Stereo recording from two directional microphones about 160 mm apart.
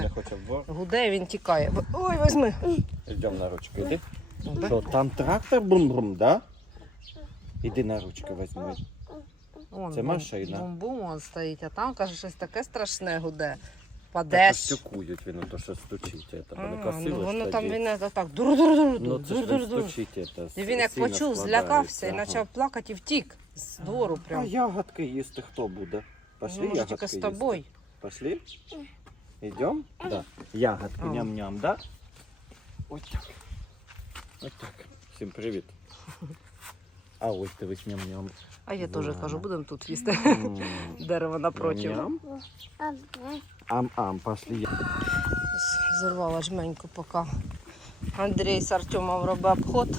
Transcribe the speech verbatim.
Гуде, він тікає. Ой, візьми. Йдемо на ручку, йди. Що, там трактор бум-бум, да? Іди на ручку візьми. Це машина. Бум-бум стоїть, а там, каже, щось таке страшне гуде. Падеш. Так стукують він, то що стучить. Це не красиво. Воно там він так дур-дур-дур. Ну це ж він стучить. І він як почув, злякався і почав плакати і втік з двору прямо. А ягодки їсти хто буде? Пошли ягодки їсти. З тобою. Пошли? Идем? Да. Ягодки, ням-ням, да? Вот так. Вот так. Всім привіт. А ось дивись, ням-ням. А я теж кажу, будемо тут їсти. Дерево напротив. Ам-ам, пошли. Зірвала жменьку, поки Андрій з Артемом робить обход.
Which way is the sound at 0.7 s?
Centre (ahead or behind).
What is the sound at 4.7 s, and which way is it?
Speech, 35° right (ahead or behind).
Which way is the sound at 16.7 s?
Centre (ahead or behind).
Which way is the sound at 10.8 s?
5° left (ahead or behind).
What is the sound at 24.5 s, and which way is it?
Speech, 30° right (ahead or behind).